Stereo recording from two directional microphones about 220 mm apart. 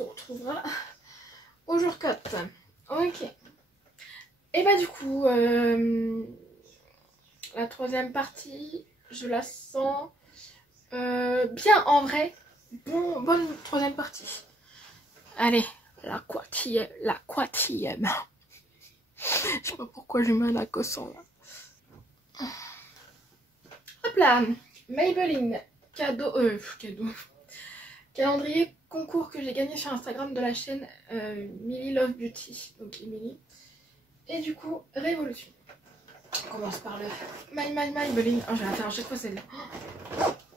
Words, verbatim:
On retrouvera au jour quatre. Ok. Et bah du coup, euh, la troisième partie, je la sens euh, bien en vrai. Bon, bonne troisième partie. Allez, la quatrième. La quatrième. Je sais pas pourquoi j'ai mal à Cosson là. Hop là, Maybelline, cadeau, euh, cadeau, calendrier concours que j'ai gagné sur Instagram de la chaîne euh, Millie Love Beauty, donc Emily. Et du coup, Révolution. On commence par le My My Maybelline. Oh, j'ai raté à chaque fois celle-là.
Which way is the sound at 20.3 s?
10° left (ahead or behind).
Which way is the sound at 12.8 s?
15° left (ahead or behind).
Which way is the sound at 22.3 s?
15° left (ahead or behind).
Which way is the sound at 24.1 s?
10° left (ahead or behind).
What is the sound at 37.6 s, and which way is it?
Speech, centre (ahead or behind).